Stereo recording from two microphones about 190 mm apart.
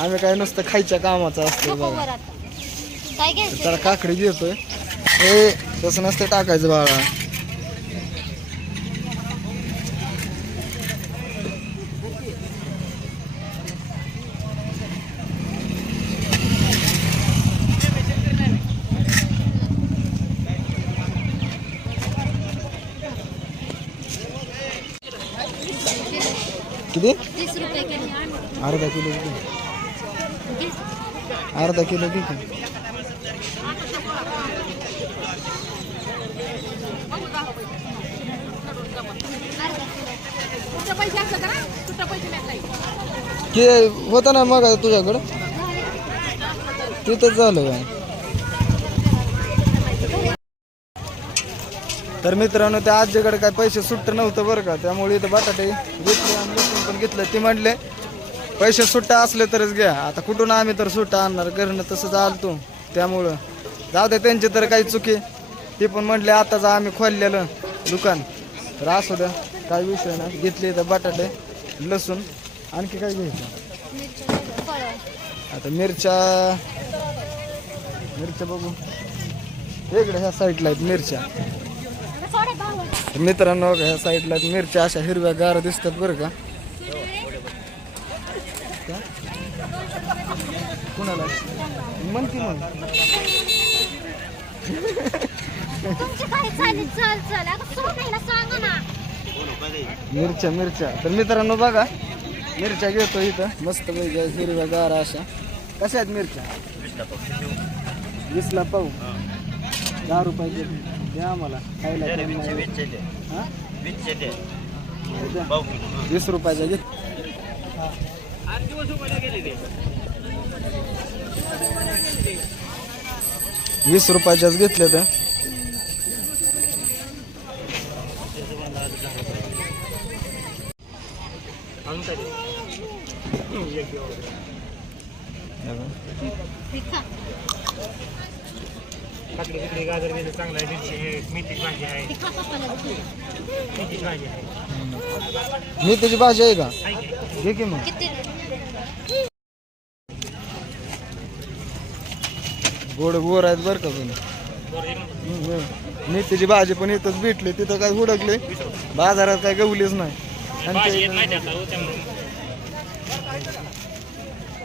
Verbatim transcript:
आम्ही काय नुसतं खायच्या कामाचं असतं बघा. त्याला काकडी घेतोय. हे तसं नसतं टाकायचं बाळा. किती? अर्धा किलो अर्धा किलो किती? के होता ना मग तुझ्याकडं तिथंच झालं काय. तर मित्रांनो त्या आजीकडे काय पैसे सुट्ट नव्हतं बरं का, त्यामुळे इथं बटाटे घेतले आणि लसूण पण घेतलं. ती म्हटले पैसे सुट्टा असले तरच घ्या. आता कुठून आम्ही तर सुट्टा आणणार, घरनं तसं आलतो. त्यामुळं जाऊ दे, त्यांची तर काही चुकी. ते पण म्हटले आताच आम्ही खोललेलं दुकान, तर असू द्या काही विषय नाही. घेतले इथं बटाटे लसूण. आणखी काय घ्यायचं? आता मिरच्या मिरच्या बघू इकडे ह्या साईडला आहेत मिरच्या. मित्रांनो ह्या साईडला मिरच्या अशा हिरव्या गार दिसतात बरं का. कुणाला मन की मग मिरच्या मिरच्या तर मित्रांनो बघा मिरच्या घेतो इथं मस्त पैकी हिरव्या गार अशा. कशा आहेत मिरच्या? वीसला पाऊ. दहा रुपये द्या आम्हाला खायला. वीस रुपयाचा घे. वीस रुपयाच्याच घेतले तर गाजर बिजर चांगला आहे. मेथीची भाजी आहे. मेथीची भाजी आहे. मेथीची भाजी आहे का? घे की मग. गोड बोर आहेत बरं का तुम्ही. मेथीची भाजी पण इथंच भेटली. तिथं काय हुडकले बाजारात काय गवलीच नाही.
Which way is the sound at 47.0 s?
40° left (ahead or behind).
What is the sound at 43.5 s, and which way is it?
Speech, 35° left (ahead or behind).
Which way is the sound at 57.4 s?
5° left (ahead or behind).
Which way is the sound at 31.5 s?
30° left (ahead or behind).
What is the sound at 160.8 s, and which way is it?
Speech, 35° left (ahead or behind).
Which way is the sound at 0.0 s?
15° right (ahead or behind).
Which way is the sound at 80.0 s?
5° left (ahead or behind).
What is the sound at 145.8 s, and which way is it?
Speech, 25° left (ahead or behind).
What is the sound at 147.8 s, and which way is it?
Speech, 50° left (ahead or behind).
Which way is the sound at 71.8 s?
10° left (ahead or behind).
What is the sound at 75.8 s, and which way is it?
Speech, 10° left (ahead or behind).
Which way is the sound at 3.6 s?
5° right (ahead or behind).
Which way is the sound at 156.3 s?
5° right (ahead or behind).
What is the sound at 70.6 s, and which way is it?
Speech, 20° left (ahead or behind).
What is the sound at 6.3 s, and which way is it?
Speech, 10° left (ahead or behind).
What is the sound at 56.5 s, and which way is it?
Music, 15° right (ahead or behind).